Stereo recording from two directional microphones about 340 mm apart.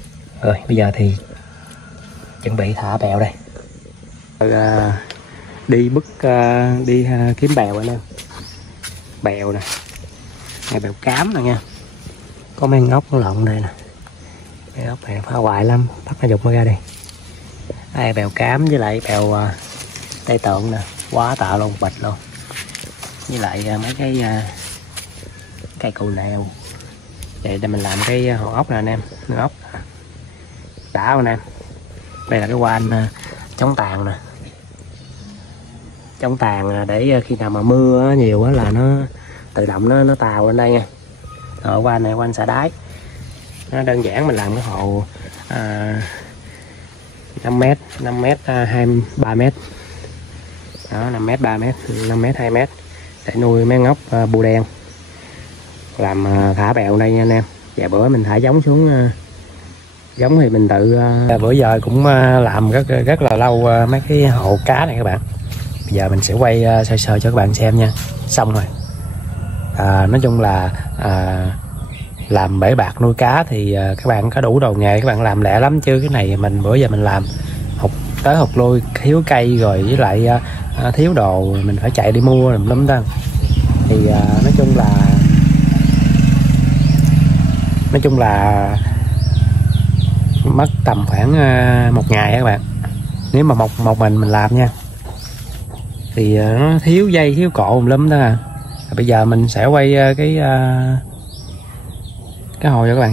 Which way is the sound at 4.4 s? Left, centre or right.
Left.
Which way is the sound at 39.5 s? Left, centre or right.
Left.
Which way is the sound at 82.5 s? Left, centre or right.
Centre.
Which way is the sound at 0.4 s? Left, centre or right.
Centre.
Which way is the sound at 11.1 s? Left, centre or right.
Left.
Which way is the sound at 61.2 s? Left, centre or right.
Centre.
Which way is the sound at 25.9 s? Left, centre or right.
Left.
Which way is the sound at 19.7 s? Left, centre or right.
Centre.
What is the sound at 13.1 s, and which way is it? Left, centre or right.
Speech, left.